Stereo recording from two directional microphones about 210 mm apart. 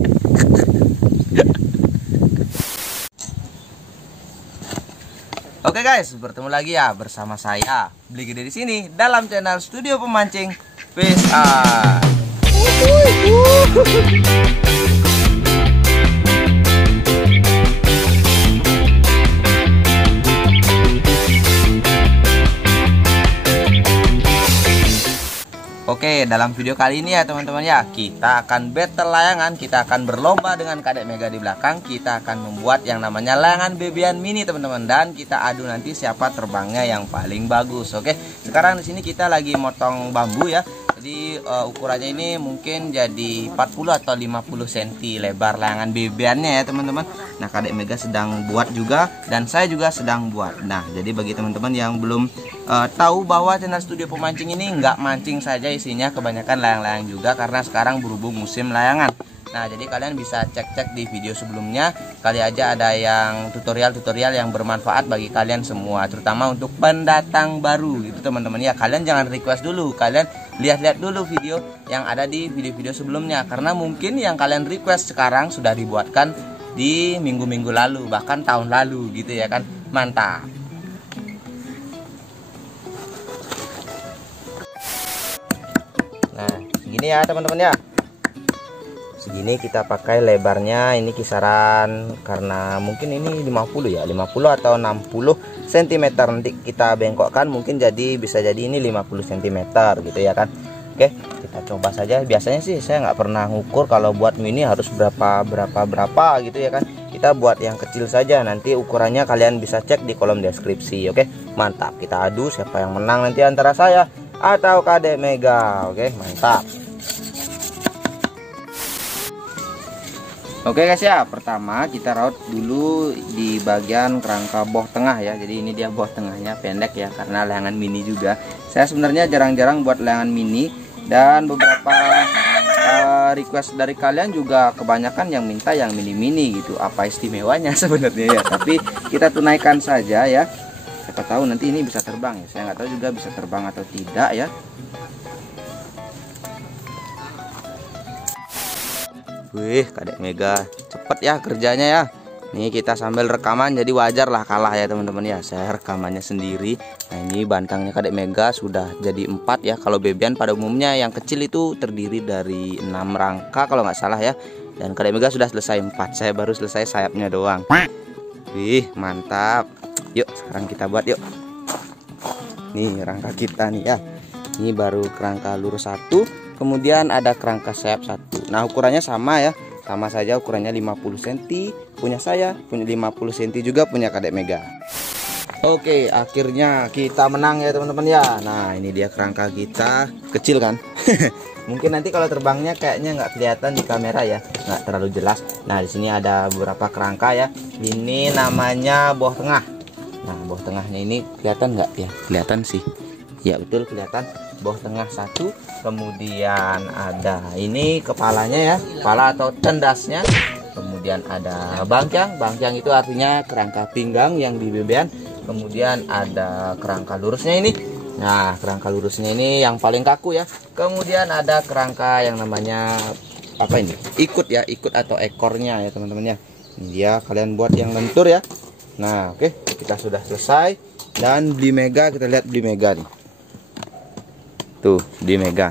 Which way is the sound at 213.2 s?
35° right (ahead or behind).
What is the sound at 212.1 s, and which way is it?
Speech, 10° right (ahead or behind).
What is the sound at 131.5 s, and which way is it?
Chicken, 55° left (ahead or behind).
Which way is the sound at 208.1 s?
20° right (ahead or behind).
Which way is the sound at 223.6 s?
40° right (ahead or behind).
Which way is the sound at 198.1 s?
5° right (ahead or behind).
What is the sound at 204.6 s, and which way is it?
Speech, 20° right (ahead or behind).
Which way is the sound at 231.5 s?
55° right (ahead or behind).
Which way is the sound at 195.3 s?
25° right (ahead or behind).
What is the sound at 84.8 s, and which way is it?
Music, centre (ahead or behind).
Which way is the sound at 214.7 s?
10° right (ahead or behind).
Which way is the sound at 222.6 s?
25° right (ahead or behind).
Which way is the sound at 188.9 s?
55° right (ahead or behind).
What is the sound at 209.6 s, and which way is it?
Music, 10° right (ahead or behind).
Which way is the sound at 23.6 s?
Centre (ahead or behind).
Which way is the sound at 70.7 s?
5° right (ahead or behind).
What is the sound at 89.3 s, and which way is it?
Speech, 15° left (ahead or behind).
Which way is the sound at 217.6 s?
20° right (ahead or behind).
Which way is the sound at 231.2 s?
35° right (ahead or behind).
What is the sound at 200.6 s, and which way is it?
Speech, 25° right (ahead or behind).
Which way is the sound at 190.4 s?
30° right (ahead or behind).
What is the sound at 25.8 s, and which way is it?
Speech, centre (ahead or behind).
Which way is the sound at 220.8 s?
10° right (ahead or behind).